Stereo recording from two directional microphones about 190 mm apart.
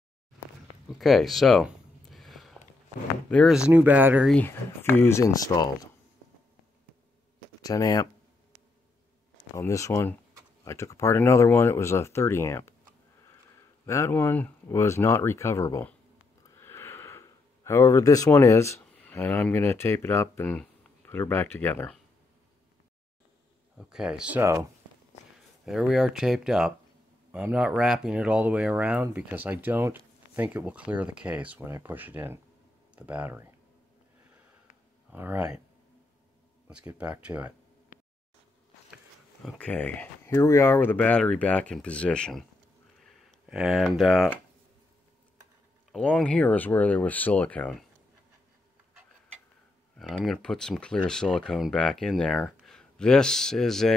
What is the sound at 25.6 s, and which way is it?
Speech, centre (ahead or behind).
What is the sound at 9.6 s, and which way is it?
Speech, 15° left (ahead or behind).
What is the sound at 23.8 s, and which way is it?
Speech, 5° right (ahead or behind).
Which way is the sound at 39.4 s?
10° left (ahead or behind).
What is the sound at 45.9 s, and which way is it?
Speech, 5° left (ahead or behind).